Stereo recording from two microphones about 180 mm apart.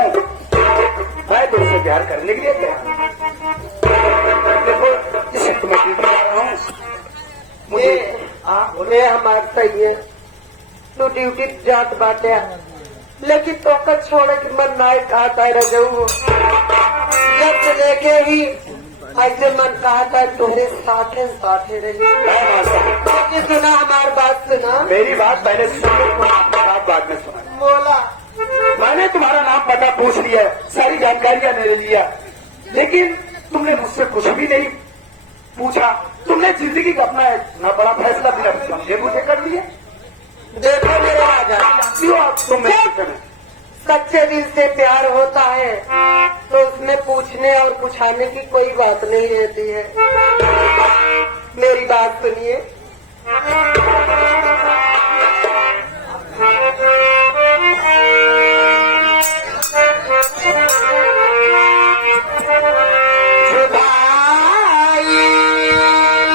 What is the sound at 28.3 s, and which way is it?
Speech, 40° right (ahead or behind).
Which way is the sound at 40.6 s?
35° right (ahead or behind).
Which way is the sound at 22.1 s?
35° right (ahead or behind).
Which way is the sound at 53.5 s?
40° right (ahead or behind).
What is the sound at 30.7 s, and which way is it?
Music, 35° right (ahead or behind).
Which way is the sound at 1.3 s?
35° right (ahead or behind).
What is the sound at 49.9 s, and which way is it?
Music, 40° right (ahead or behind).